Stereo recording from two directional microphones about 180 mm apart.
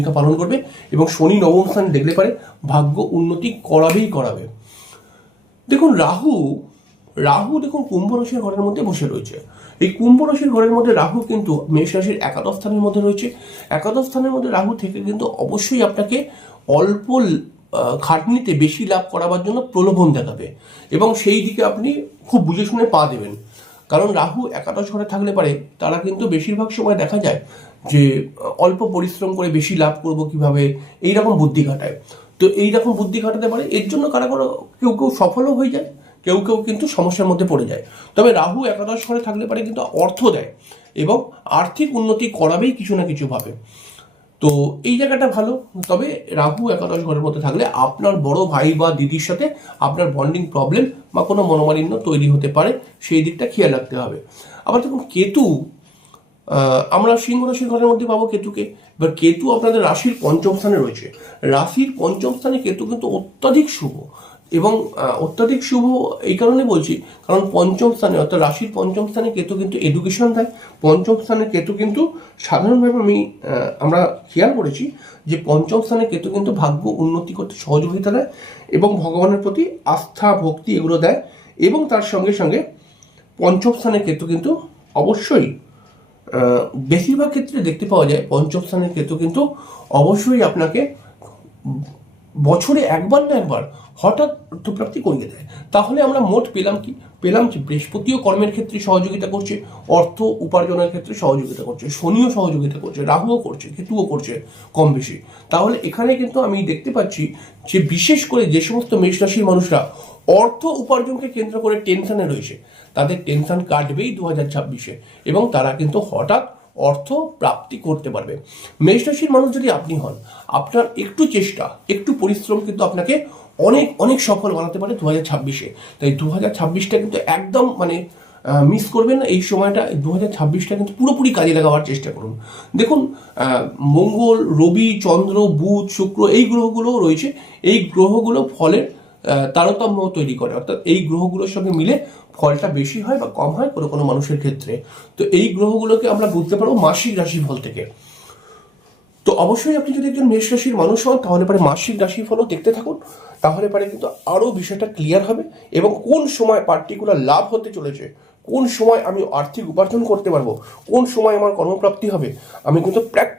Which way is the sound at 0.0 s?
25° left (ahead or behind).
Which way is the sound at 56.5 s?
30° left (ahead or behind).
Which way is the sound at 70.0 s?
25° left (ahead or behind).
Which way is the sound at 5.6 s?
25° left (ahead or behind).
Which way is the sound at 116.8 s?
30° left (ahead or behind).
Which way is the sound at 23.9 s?
25° left (ahead or behind).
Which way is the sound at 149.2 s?
20° left (ahead or behind).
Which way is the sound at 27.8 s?
15° left (ahead or behind).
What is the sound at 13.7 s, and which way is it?
Speech, 15° left (ahead or behind).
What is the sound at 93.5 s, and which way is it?
Speech, 30° left (ahead or behind).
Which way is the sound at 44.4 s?
25° left (ahead or behind).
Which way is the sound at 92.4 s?
15° left (ahead or behind).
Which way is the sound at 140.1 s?
30° left (ahead or behind).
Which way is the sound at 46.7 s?
30° left (ahead or behind).